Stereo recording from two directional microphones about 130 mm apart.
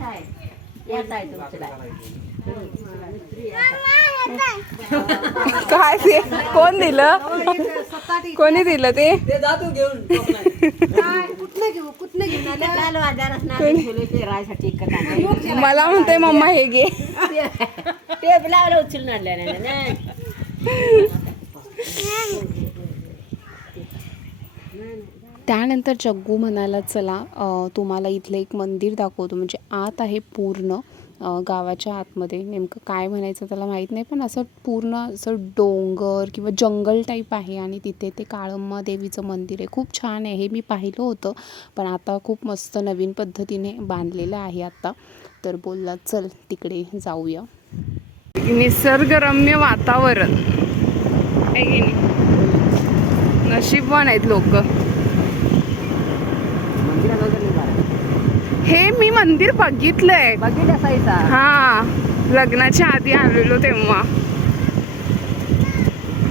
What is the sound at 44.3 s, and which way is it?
Speech, 40° left (ahead or behind).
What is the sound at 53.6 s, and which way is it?
Speech, 35° right (ahead or behind).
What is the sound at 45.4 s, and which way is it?
A woman's voice, 30° left (ahead or behind).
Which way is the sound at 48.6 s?
25° right (ahead or behind).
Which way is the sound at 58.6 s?
20° right (ahead or behind).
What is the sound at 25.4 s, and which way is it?
A woman's voice, 70° left (ahead or behind).